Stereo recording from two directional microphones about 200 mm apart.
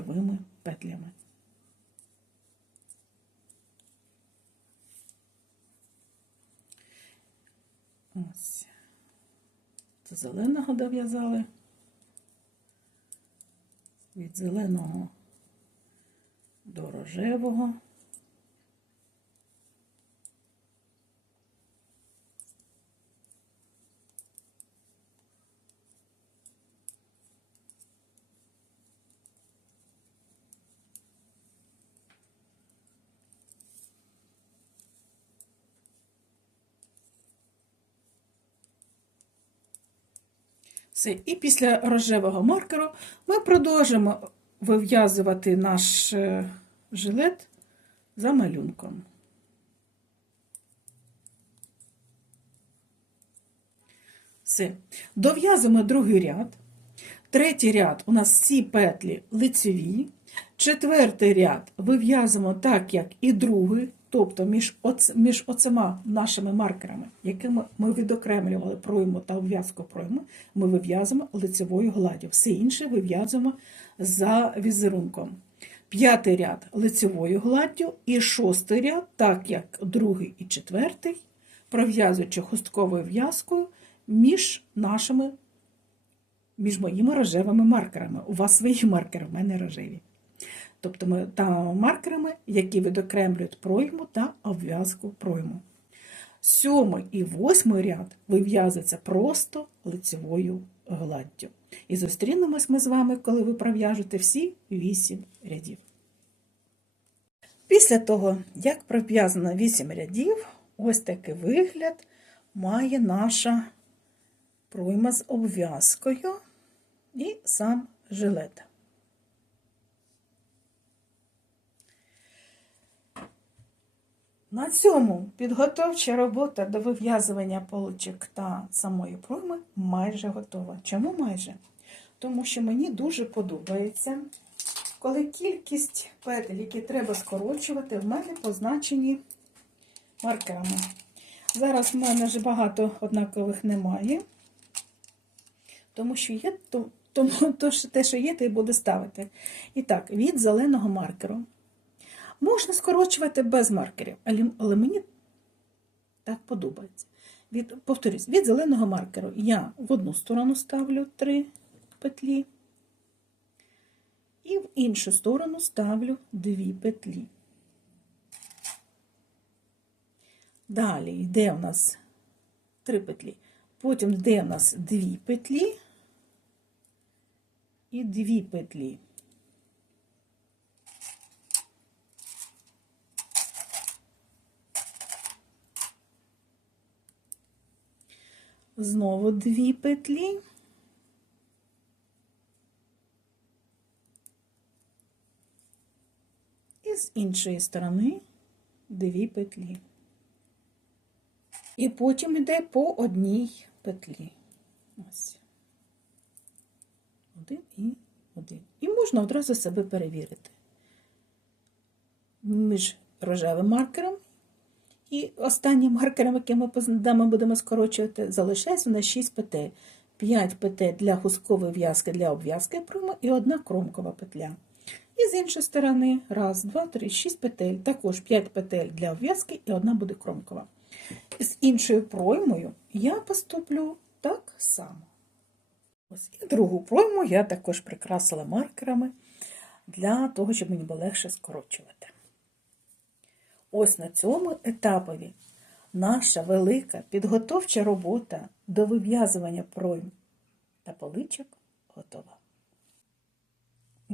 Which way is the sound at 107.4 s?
Centre (ahead or behind).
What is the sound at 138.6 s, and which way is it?
Speech, 20° right (ahead or behind).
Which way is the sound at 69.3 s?
35° right (ahead or behind).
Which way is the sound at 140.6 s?
40° right (ahead or behind).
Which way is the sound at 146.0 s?
35° right (ahead or behind).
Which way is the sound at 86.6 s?
35° right (ahead or behind).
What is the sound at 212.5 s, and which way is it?
Speech, 30° right (ahead or behind).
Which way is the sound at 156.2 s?
30° right (ahead or behind).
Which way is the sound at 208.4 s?
30° right (ahead or behind).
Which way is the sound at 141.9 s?
40° right (ahead or behind).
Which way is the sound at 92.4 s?
35° right (ahead or behind).